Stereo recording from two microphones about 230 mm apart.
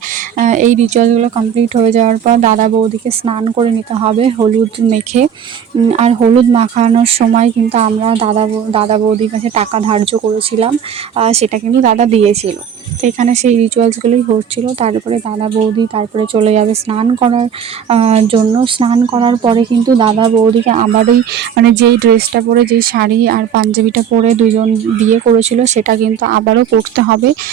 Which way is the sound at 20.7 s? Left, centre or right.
Right.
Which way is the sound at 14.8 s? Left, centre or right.
Right.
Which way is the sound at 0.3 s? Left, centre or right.
Right.